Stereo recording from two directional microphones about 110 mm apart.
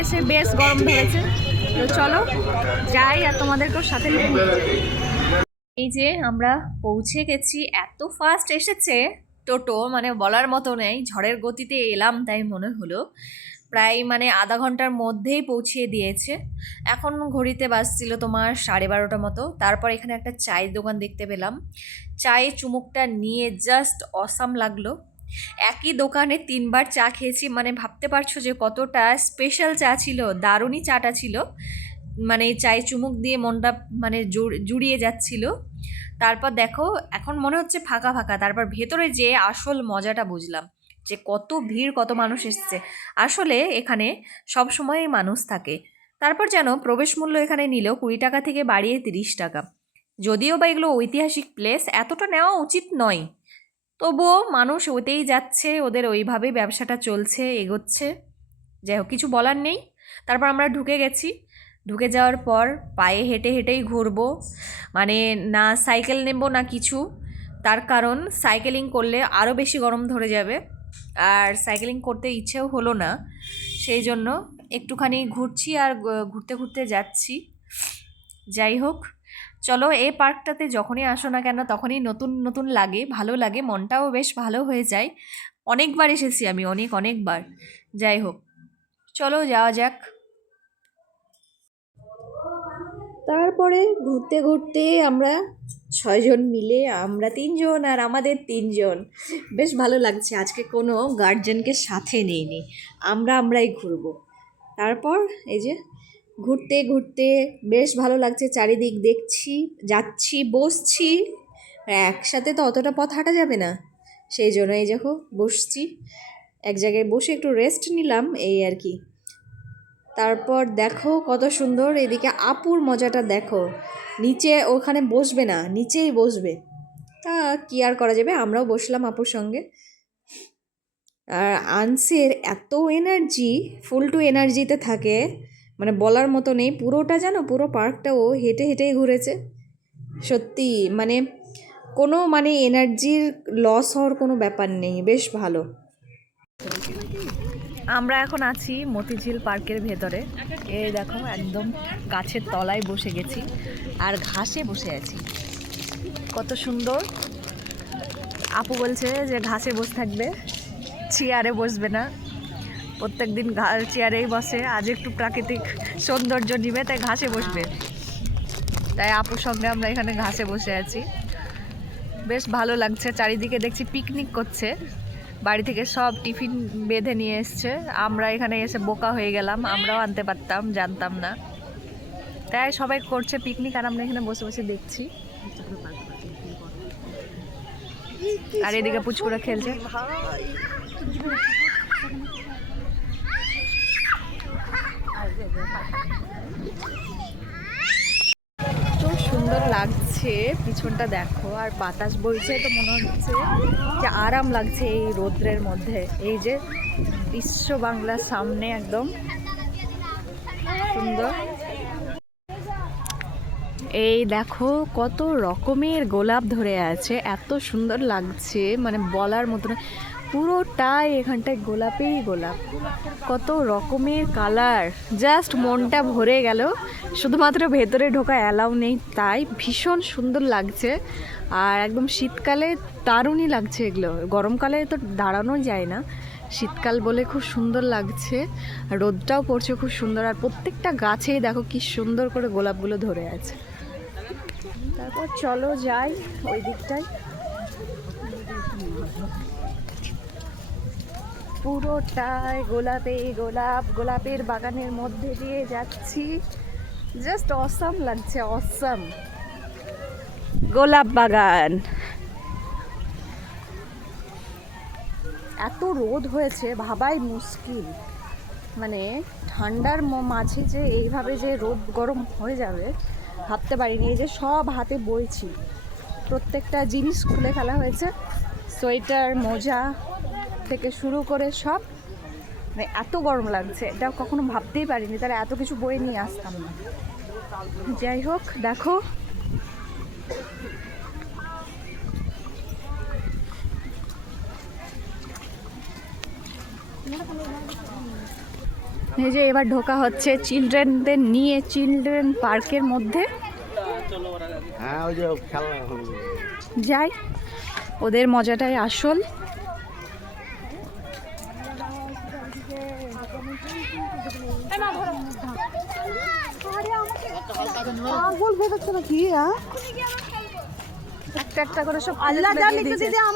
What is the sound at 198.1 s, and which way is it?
Music, 5° right (ahead or behind).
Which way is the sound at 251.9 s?
15° right (ahead or behind).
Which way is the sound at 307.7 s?
10° left (ahead or behind).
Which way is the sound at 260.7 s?
15° right (ahead or behind).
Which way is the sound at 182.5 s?
15° right (ahead or behind).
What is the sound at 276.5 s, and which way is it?
Speech, 35° right (ahead or behind).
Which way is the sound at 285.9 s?
25° right (ahead or behind).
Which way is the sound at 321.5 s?
20° right (ahead or behind).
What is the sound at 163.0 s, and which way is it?
Speech, 20° right (ahead or behind).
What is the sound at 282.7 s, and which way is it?
Speech, 25° right (ahead or behind).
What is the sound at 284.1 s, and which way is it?
Speech, 5° right (ahead or behind).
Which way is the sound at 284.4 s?
20° right (ahead or behind).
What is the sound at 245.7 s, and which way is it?
Speech, 45° right (ahead or behind).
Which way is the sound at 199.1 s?
5° right (ahead or behind).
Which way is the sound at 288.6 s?
30° right (ahead or behind).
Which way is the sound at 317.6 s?
20° left (ahead or behind).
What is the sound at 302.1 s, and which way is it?
Speech, 5° right (ahead or behind).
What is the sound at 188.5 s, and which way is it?
Speech, centre (ahead or behind).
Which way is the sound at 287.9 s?
20° right (ahead or behind).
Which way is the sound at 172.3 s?
5° right (ahead or behind).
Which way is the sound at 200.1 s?
Centre (ahead or behind).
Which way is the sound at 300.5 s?
5° right (ahead or behind).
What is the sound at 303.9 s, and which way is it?
Speech, 5° right (ahead or behind).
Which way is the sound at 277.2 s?
25° right (ahead or behind).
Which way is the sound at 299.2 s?
25° right (ahead or behind).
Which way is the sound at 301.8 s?
20° right (ahead or behind).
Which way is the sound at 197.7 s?
5° left (ahead or behind).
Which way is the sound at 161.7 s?
20° right (ahead or behind).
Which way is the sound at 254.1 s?
15° right (ahead or behind).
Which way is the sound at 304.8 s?
5° left (ahead or behind).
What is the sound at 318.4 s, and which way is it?
Speech, 45° left (ahead or behind).